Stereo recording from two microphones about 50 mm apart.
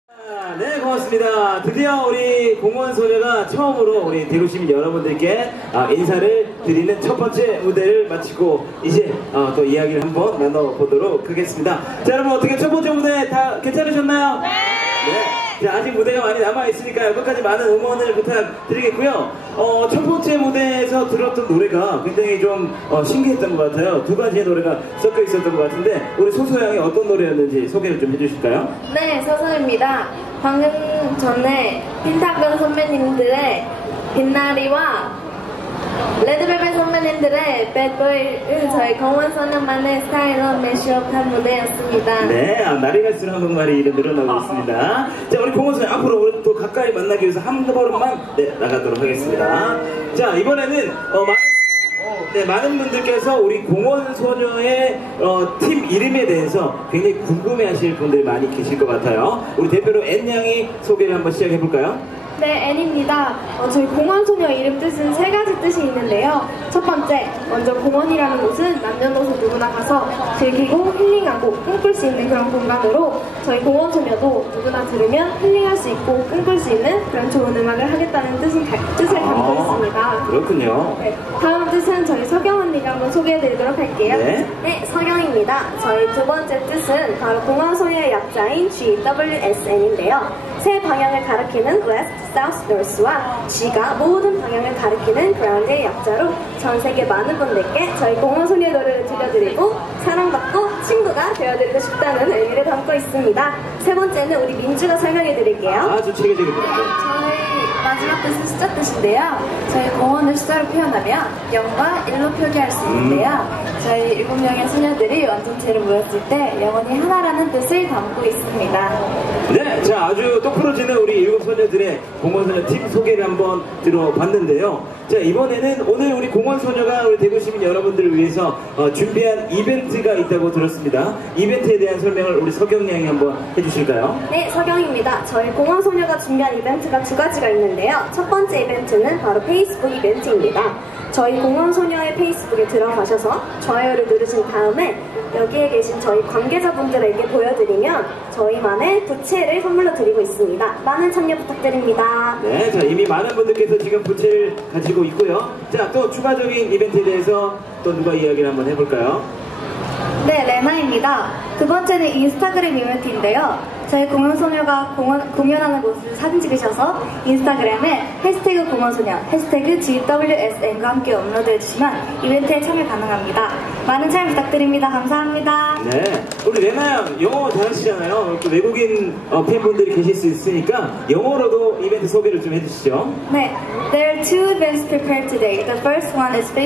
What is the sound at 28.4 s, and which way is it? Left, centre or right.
A woman's voice, left.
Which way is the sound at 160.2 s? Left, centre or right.
Left.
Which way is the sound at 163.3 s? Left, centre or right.
Left.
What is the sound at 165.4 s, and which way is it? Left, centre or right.
Speech, centre.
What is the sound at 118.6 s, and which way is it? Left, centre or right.
A man's voice, left.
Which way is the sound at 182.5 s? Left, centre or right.
Left.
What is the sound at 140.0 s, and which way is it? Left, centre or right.
Speech, centre.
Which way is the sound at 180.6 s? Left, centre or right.
Left.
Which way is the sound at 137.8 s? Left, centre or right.
Left.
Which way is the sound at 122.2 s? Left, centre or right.
Left.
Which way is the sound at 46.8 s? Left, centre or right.
Left.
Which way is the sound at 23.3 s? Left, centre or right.
Left.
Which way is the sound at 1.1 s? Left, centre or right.
Left.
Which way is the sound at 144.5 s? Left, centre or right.
Centre.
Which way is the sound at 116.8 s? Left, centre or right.
Left.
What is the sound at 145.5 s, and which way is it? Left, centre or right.
A woman's voice, left.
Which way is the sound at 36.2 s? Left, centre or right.
Left.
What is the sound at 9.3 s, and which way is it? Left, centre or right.
A man's voice, left.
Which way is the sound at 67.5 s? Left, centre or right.
Left.